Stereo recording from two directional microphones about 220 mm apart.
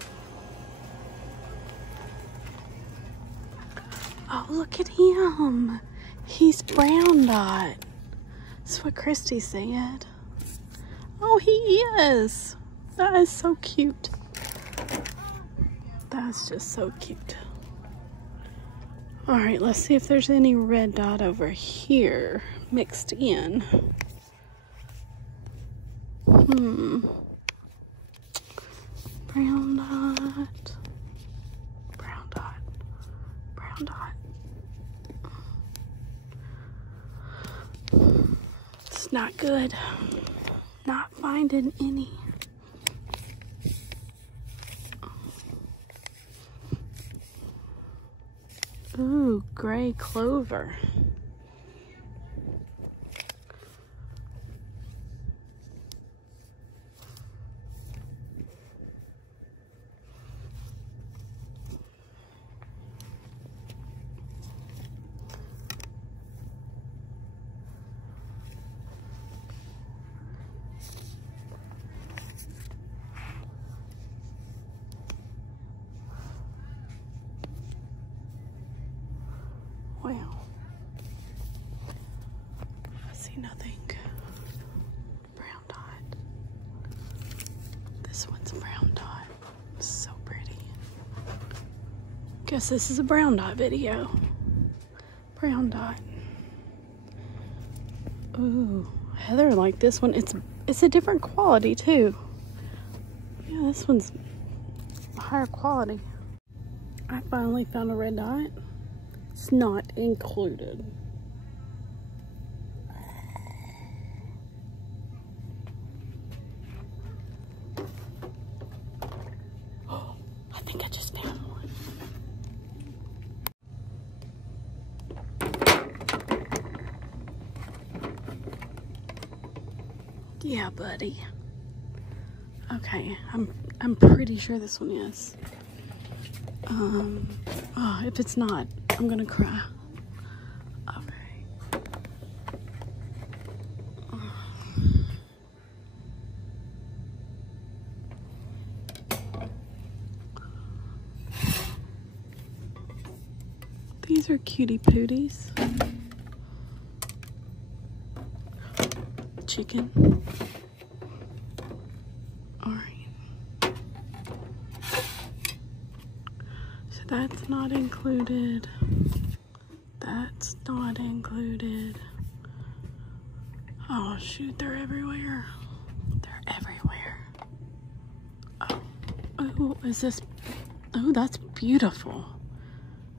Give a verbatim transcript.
Oh, look at him. He's brown dot. That's what Christy said. Oh, he is. That is so cute. That's just so cute. All right, let's see if there's any red dot over here mixed in. Hmm. Brown dot. Brown dot. Brown dot. It's not good. Not finding any. Ooh, gray clover. Wow. I see nothing. Brown dot. This one's a brown dot. So pretty. Guess this is a brown dot video. Brown dot. Ooh, Heather like this one. It's it's a different quality too. Yeah, this one's higher quality. I finally found a red dot. It's not included. Oh, I think I just found one. Yeah, buddy. Okay, I'm I'm pretty sure this one is. Um, oh, if it's not, I'm gonna cry. Okay. These are cutie pooties. Chicken. Alright. So that's not included. That's not included. Oh shoot, they're everywhere. They're everywhere. Oh, oh, is this? Oh, that's beautiful.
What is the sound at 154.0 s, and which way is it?
Whispering, 30° left (ahead or behind).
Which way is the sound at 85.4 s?
15° right (ahead or behind).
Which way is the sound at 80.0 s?
20° right (ahead or behind).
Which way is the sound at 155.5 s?
Centre (ahead or behind).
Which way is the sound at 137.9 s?
20° left (ahead or behind).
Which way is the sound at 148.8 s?
10° left (ahead or behind).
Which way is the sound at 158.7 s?
Centre (ahead or behind).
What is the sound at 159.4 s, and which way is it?
Music, 25° left (ahead or behind).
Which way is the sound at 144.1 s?
10° left (ahead or behind).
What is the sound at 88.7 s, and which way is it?
Whispering, 25° right (ahead or behind).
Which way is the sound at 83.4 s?
30° right (ahead or behind).